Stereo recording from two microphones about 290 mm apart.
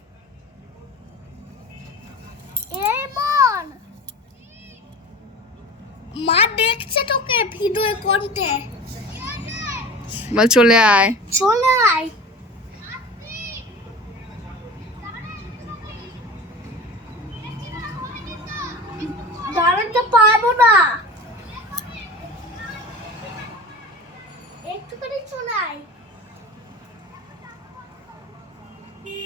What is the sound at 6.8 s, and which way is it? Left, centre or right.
Speech, centre.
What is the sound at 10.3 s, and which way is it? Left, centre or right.
A child's voice, centre.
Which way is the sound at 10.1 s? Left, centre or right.
Centre.